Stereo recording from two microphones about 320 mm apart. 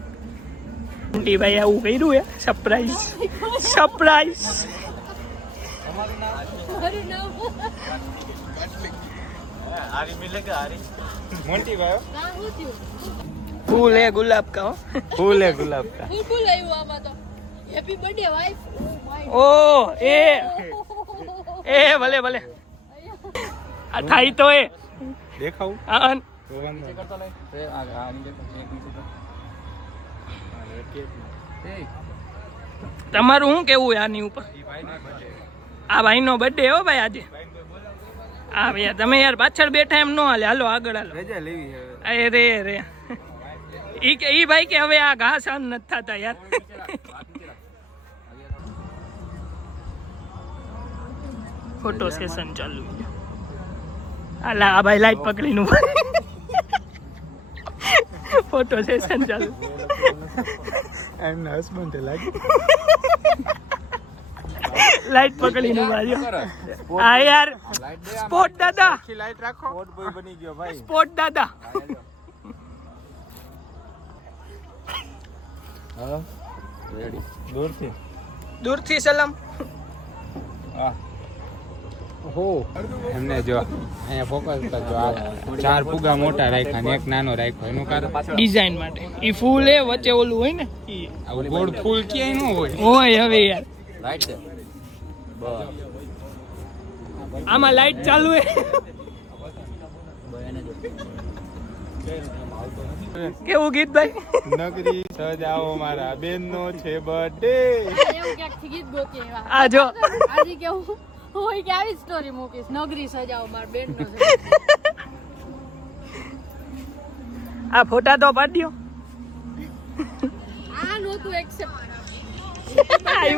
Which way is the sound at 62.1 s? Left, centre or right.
Centre.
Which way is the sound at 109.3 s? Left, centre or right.
Centre.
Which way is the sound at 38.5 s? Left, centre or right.
Centre.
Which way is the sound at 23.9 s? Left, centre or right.
Centre.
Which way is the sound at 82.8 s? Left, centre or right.
Centre.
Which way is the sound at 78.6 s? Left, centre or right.
Centre.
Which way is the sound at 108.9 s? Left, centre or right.
Centre.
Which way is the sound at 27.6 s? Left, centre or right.
Centre.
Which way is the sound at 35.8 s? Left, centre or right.
Centre.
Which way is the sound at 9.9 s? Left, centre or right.
Centre.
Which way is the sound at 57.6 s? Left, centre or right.
Centre.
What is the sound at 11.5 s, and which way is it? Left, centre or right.
Speech, right.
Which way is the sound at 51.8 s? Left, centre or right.
Centre.